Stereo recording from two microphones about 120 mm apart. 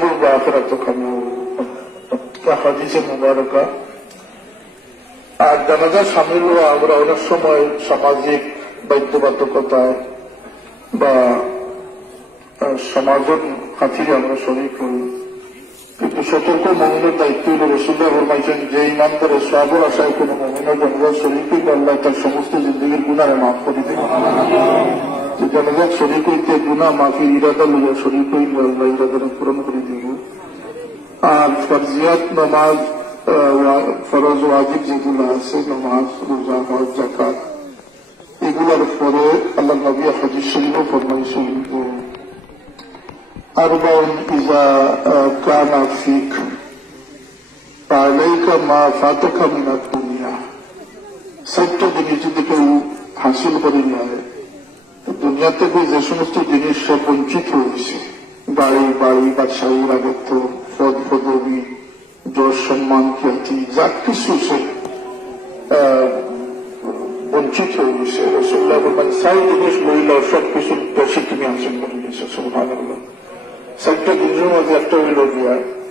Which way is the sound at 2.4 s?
Centre (ahead or behind).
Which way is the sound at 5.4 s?
25° right (ahead or behind).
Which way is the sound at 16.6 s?
35° right (ahead or behind).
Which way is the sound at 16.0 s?
25° right (ahead or behind).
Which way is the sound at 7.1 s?
40° right (ahead or behind).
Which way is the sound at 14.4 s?
15° right (ahead or behind).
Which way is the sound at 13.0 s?
10° left (ahead or behind).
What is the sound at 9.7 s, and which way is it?
A man's voice, 30° right (ahead or behind).